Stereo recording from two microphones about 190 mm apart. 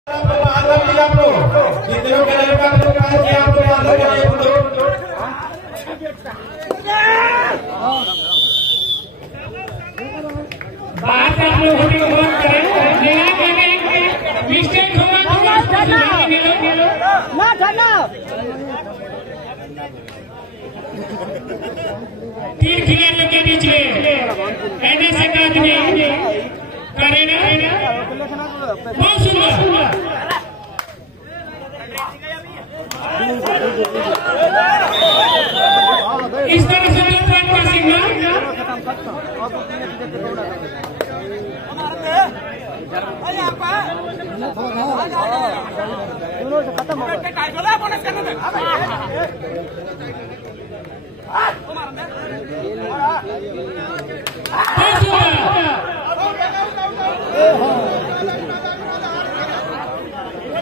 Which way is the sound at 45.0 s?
15° right (ahead or behind).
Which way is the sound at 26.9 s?
50° right (ahead or behind).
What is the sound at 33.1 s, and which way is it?
Chatter, 35° left (ahead or behind).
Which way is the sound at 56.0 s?
55° right (ahead or behind).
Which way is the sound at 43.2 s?
15° right (ahead or behind).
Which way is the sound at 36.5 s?
60° right (ahead or behind).